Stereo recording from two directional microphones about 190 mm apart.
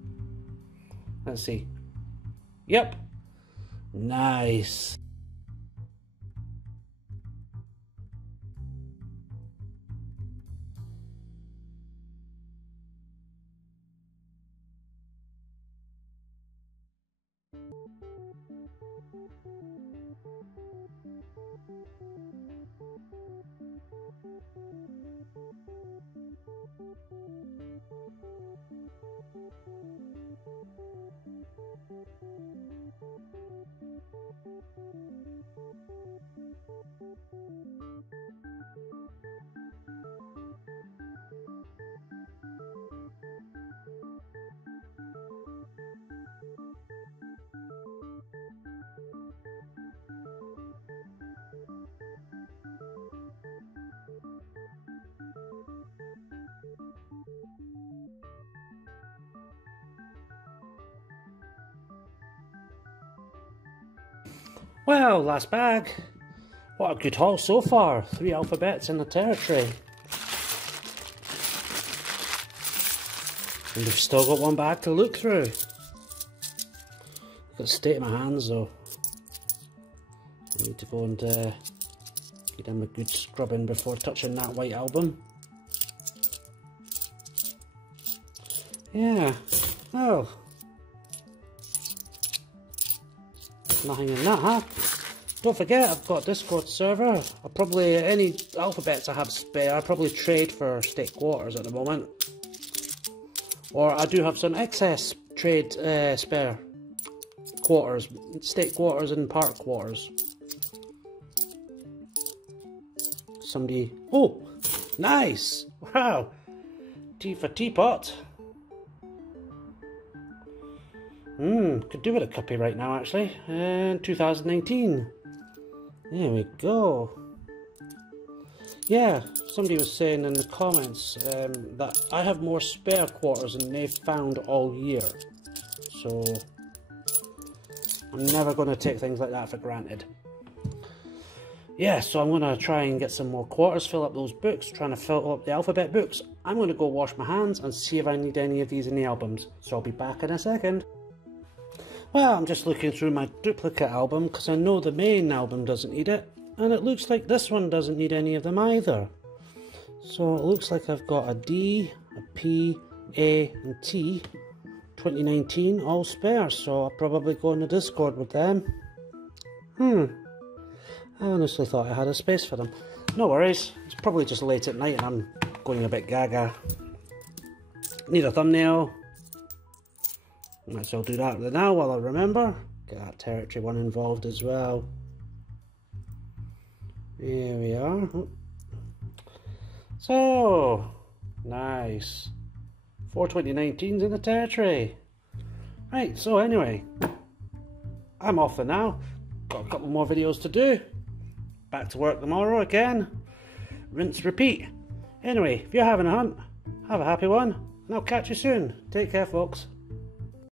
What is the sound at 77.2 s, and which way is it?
Speech, 25° right (ahead or behind).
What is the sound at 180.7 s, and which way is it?
A man's voice, 10° right (ahead or behind).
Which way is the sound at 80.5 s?
25° right (ahead or behind).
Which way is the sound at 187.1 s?
25° right (ahead or behind).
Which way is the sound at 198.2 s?
10° right (ahead or behind).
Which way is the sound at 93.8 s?
25° right (ahead or behind).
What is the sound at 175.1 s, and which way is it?
Music, 10° right (ahead or behind).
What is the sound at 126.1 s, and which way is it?
Speech, 25° right (ahead or behind).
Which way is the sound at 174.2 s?
20° right (ahead or behind).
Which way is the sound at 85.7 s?
25° right (ahead or behind).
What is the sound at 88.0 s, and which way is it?
Music, 25° right (ahead or behind).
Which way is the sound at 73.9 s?
15° right (ahead or behind).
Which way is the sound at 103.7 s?
20° right (ahead or behind).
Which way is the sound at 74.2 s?
Centre (ahead or behind).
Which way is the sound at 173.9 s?
10° right (ahead or behind).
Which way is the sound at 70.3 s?
5° right (ahead or behind).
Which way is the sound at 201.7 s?
Centre (ahead or behind).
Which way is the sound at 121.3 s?
Centre (ahead or behind).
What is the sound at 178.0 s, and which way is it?
Speech, 15° right (ahead or behind).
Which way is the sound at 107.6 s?
20° right (ahead or behind).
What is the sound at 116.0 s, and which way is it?
Speech, 5° right (ahead or behind).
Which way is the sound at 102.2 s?
Centre (ahead or behind).